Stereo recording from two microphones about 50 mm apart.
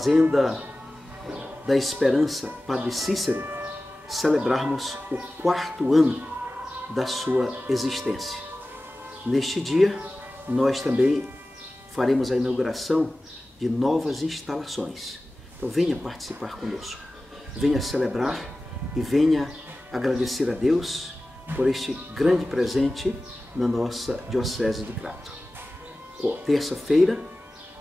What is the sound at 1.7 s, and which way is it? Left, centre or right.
Speech, centre.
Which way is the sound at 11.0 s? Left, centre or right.
Centre.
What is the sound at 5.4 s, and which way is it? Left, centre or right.
Speech, centre.